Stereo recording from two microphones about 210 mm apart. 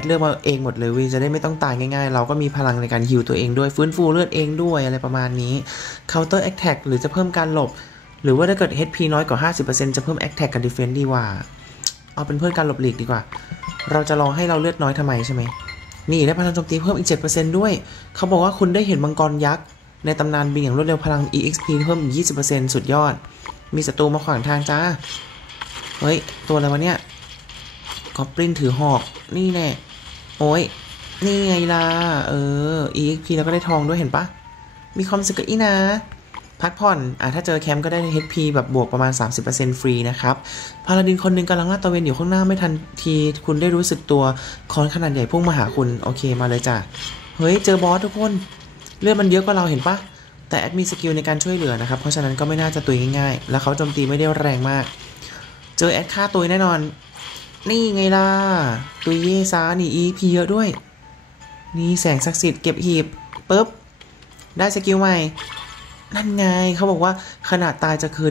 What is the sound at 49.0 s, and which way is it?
Speech, 20° left (ahead or behind).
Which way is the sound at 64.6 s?
15° left (ahead or behind).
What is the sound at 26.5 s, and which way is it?
Speech, 20° left (ahead or behind).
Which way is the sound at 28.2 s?
20° left (ahead or behind).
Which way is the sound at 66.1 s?
20° left (ahead or behind).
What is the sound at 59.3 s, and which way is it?
Speech, 15° left (ahead or behind).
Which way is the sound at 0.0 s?
15° left (ahead or behind).